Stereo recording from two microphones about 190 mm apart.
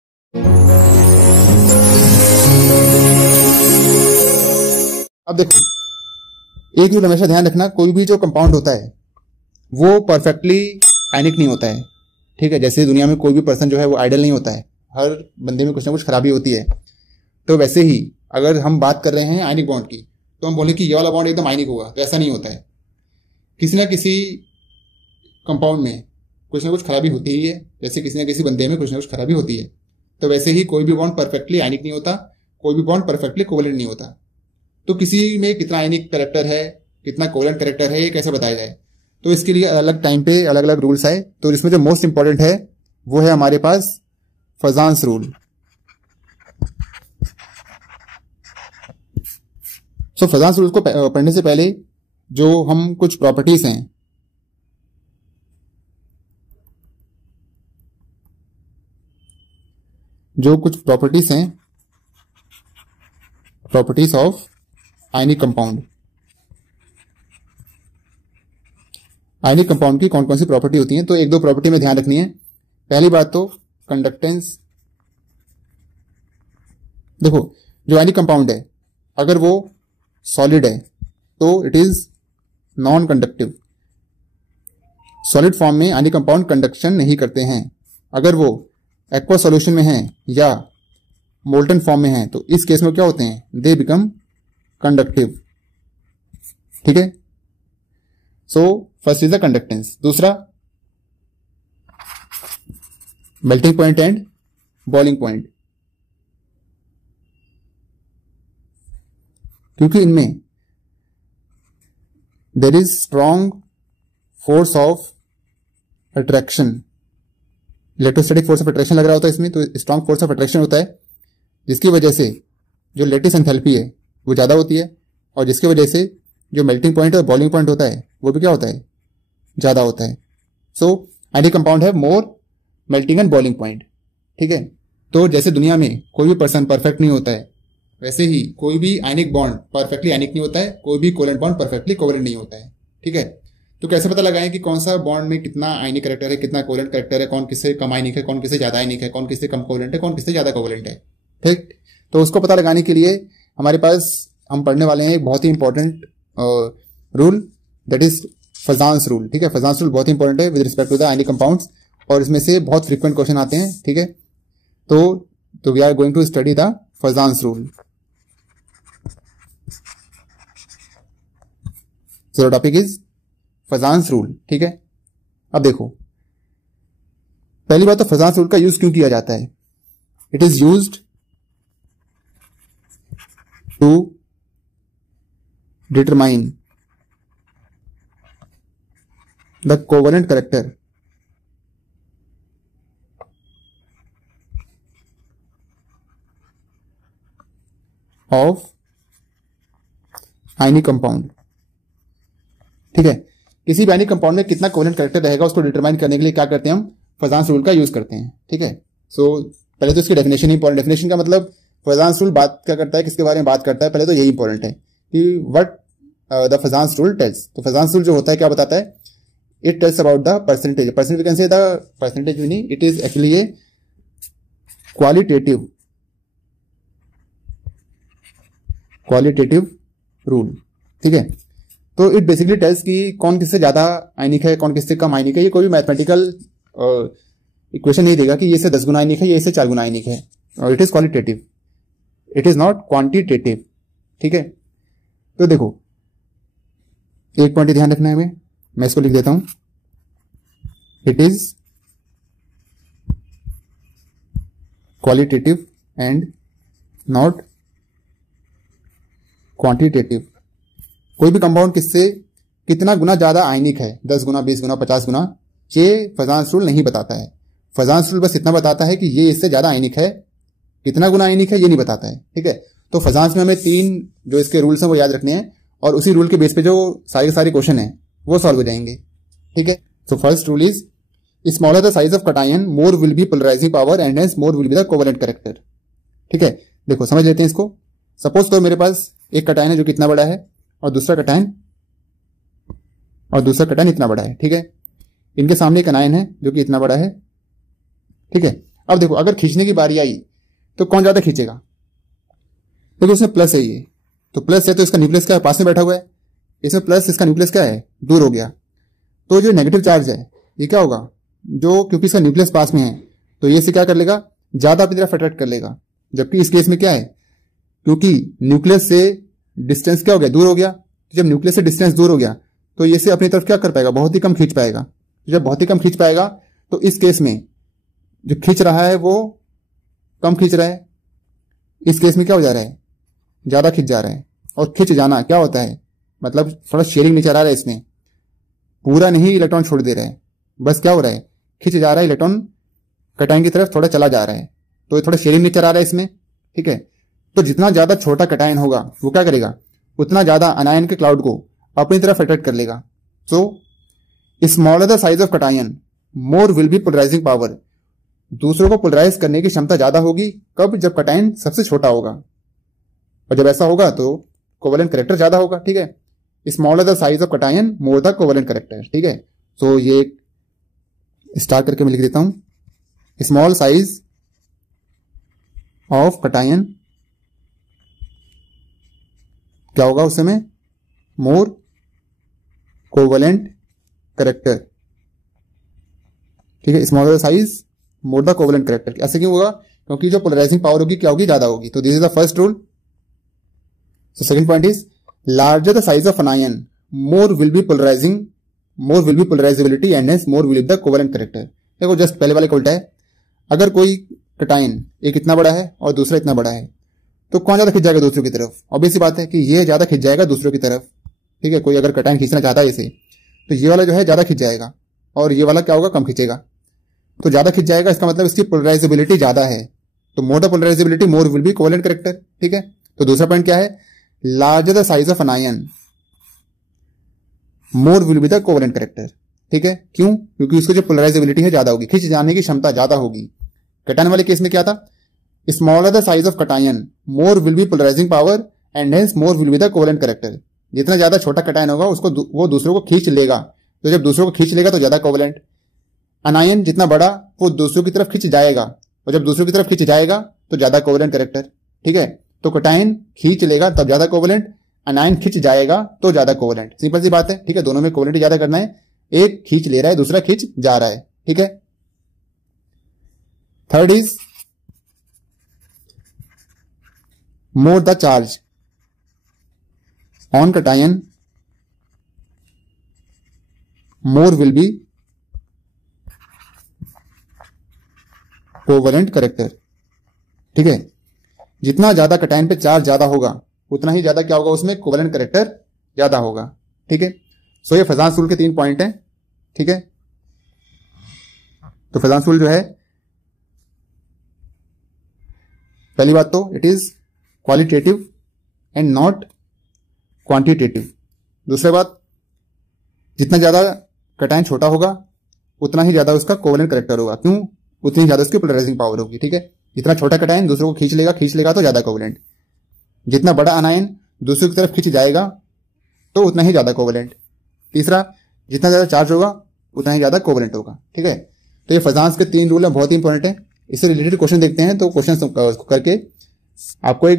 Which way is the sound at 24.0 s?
30° right (ahead or behind).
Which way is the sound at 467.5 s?
15° right (ahead or behind).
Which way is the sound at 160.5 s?
35° right (ahead or behind).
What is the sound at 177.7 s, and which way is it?
A man's voice, 20° right (ahead or behind).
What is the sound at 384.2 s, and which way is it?
Speech, 15° right (ahead or behind).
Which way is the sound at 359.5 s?
15° right (ahead or behind).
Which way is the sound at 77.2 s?
25° right (ahead or behind).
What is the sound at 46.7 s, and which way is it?
Writing, 25° left (ahead or behind).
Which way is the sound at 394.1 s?
20° right (ahead or behind).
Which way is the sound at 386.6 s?
15° right (ahead or behind).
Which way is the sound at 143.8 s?
35° right (ahead or behind).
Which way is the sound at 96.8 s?
20° right (ahead or behind).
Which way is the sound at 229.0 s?
20° right (ahead or behind).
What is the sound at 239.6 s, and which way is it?
Speech, 15° right (ahead or behind).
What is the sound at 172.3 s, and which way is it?
Speech, 20° right (ahead or behind).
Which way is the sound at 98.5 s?
25° right (ahead or behind).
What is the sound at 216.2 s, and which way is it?
Speech, 20° right (ahead or behind).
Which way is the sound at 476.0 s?
20° right (ahead or behind).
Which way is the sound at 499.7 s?
10° right (ahead or behind).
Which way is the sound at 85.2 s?
20° right (ahead or behind).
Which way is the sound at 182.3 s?
Centre (ahead or behind).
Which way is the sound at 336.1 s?
20° right (ahead or behind).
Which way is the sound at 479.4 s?
20° right (ahead or behind).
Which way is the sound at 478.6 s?
20° right (ahead or behind).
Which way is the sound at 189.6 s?
15° right (ahead or behind).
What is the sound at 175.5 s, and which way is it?
A man's voice, 15° right (ahead or behind).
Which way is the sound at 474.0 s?
15° right (ahead or behind).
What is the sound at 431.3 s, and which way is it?
Speech, 20° right (ahead or behind).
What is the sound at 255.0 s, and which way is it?
Speech, 20° right (ahead or behind).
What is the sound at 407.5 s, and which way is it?
A man's voice, 20° right (ahead or behind).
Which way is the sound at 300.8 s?
10° right (ahead or behind).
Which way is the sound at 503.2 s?
20° right (ahead or behind).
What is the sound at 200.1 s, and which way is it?
Chewing, centre (ahead or behind).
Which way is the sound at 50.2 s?
25° right (ahead or behind).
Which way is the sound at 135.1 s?
30° right (ahead or behind).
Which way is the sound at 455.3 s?
20° right (ahead or behind).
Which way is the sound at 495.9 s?
20° right (ahead or behind).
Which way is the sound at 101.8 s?
25° right (ahead or behind).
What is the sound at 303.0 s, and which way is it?
Speech, 25° right (ahead or behind).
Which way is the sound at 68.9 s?
25° right (ahead or behind).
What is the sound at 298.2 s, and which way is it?
Speech, 20° right (ahead or behind).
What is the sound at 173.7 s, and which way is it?
Speech, centre (ahead or behind).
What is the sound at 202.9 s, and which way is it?
Speech, 20° right (ahead or behind).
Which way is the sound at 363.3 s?
15° right (ahead or behind).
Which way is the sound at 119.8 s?
20° right (ahead or behind).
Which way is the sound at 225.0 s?
20° right (ahead or behind).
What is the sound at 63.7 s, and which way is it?
A man's voice, 25° right (ahead or behind).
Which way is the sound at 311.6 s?
20° right (ahead or behind).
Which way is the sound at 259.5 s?
20° right (ahead or behind).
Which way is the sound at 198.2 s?
20° right (ahead or behind).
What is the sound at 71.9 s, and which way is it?
Speech, 20° right (ahead or behind).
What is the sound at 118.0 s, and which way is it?
Speech, 20° right (ahead or behind).